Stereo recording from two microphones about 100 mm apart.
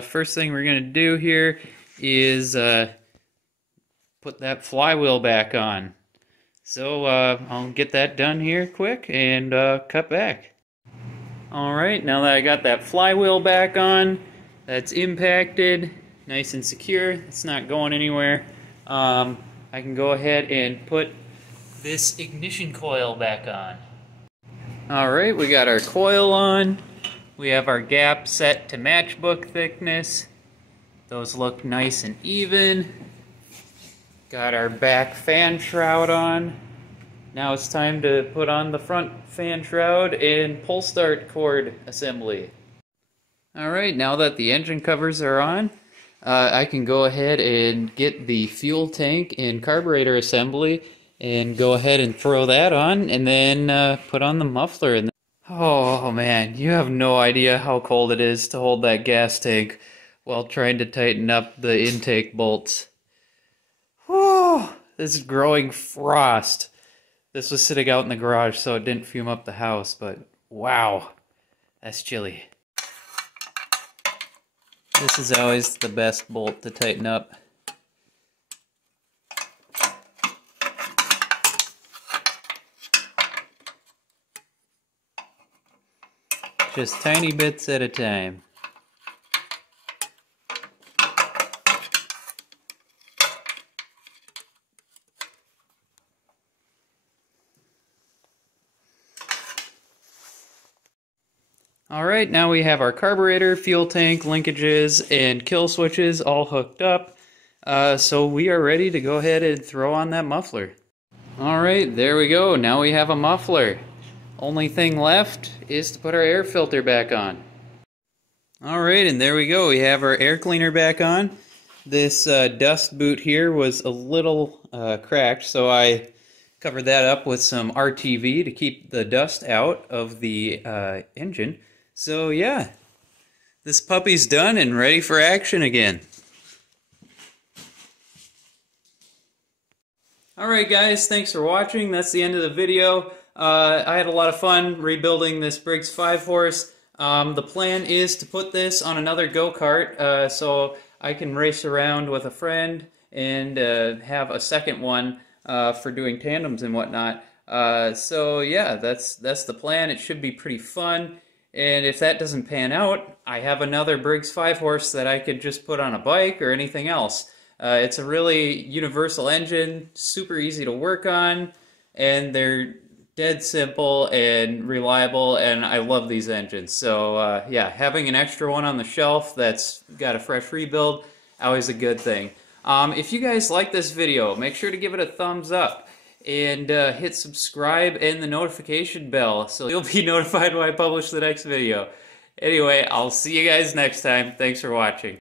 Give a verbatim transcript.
First thing we're going to do here is uh, put that flywheel back on. So uh, I'll get that done here quick and uh, cut back. Alright, now that I got that flywheel back on, that's impacted, nice and secure, it's not going anywhere, um, I can go ahead and put this ignition coil back on. Alright, we got our coil on. We have our gap set to matchbook thickness. Those look nice and even. Got our back fan shroud on. Now it's time to put on the front fan shroud and pull start cord assembly. Alright, now that the engine covers are on, uh, I can go ahead and get the fuel tank and carburetor assembly and go ahead and throw that on and then uh, put on the muffler. And oh man, you have no idea how cold it is to hold that gas tank while trying to tighten up the intake bolts. Whew, this is growing frost. This was sitting out in the garage so it didn't fume up the house, but wow, that's chilly. This is always the best bolt to tighten up. Just tiny bits at a time. Alright, now we have our carburetor, fuel tank, linkages, and kill switches all hooked up. Uh, so we are ready to go ahead and throw on that muffler. Alright, there we go. Now we have a muffler. Only thing left is to put our air filter back on. Alright, and there we go. We have our air cleaner back on. This uh, dust boot here was a little uh, cracked, so I covered that up with some R T V to keep the dust out of the uh, engine. So yeah, this puppy's done and ready for action again. Alright guys, thanks for watching. That's the end of the video. Uh, I had a lot of fun rebuilding this Briggs five horse. Um, the plan is to put this on another go-kart uh, so I can race around with a friend and uh, have a second one uh, for doing tandems and whatnot. Uh, so yeah, that's that's the plan. It should be pretty fun. And if that doesn't pan out, I have another Briggs five horse that I could just put on a bike or anything else. Uh, it's a really universal engine, super easy to work on, and they're dead simple and reliable, and I love these engines. So uh, yeah, having an extra one on the shelf that's got a fresh rebuild, always a good thing. Um, if you guys like this video, make sure to give it a thumbs up and uh, hit subscribe and the notification bell so you'll be notified when I publish the next video. Anyway, I'll see you guys next time. Thanks for watching.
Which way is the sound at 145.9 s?
40° left (ahead or behind).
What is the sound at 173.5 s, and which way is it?
Speech, 40° left (ahead or behind).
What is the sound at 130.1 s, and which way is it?
Speech, 20° left (ahead or behind).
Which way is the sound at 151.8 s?
25° left (ahead or behind).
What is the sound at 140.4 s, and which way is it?
Speech, 35° left (ahead or behind).